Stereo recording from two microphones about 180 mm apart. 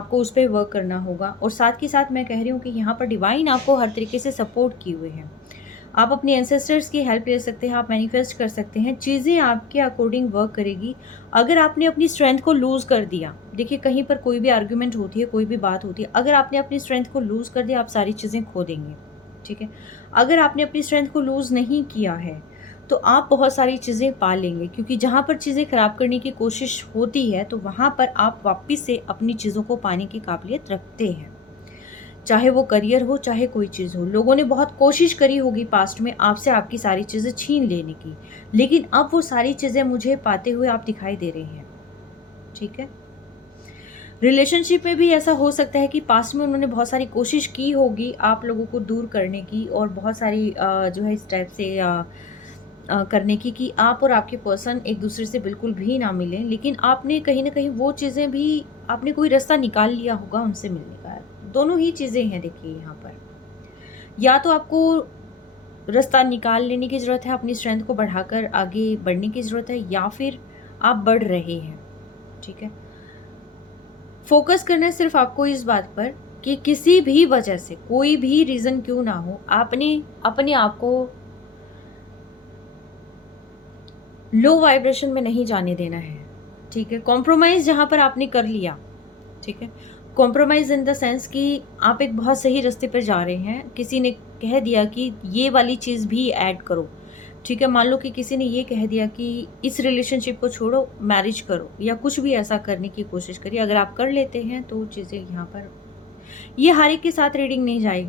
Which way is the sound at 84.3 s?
50° left (ahead or behind).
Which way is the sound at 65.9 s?
45° left (ahead or behind).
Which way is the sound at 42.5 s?
50° left (ahead or behind).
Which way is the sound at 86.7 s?
50° left (ahead or behind).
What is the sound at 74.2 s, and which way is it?
A woman's voice, 45° left (ahead or behind).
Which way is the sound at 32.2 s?
45° left (ahead or behind).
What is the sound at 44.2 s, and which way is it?
A woman's voice, 45° left (ahead or behind).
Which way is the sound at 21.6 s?
45° left (ahead or behind).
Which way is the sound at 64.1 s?
45° left (ahead or behind).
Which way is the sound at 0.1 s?
35° left (ahead or behind).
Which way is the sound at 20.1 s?
45° left (ahead or behind).